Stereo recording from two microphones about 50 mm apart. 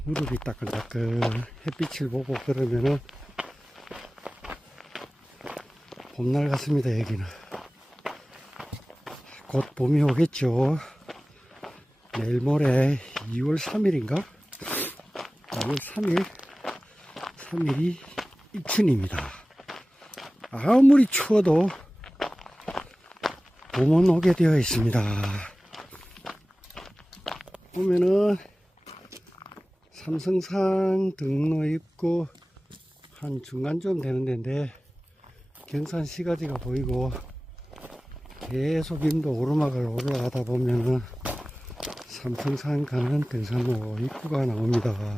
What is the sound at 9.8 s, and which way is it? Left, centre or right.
Speech, centre.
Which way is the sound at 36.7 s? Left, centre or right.
Centre.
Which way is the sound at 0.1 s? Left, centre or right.
Centre.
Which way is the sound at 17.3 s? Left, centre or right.
Left.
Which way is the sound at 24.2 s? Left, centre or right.
Centre.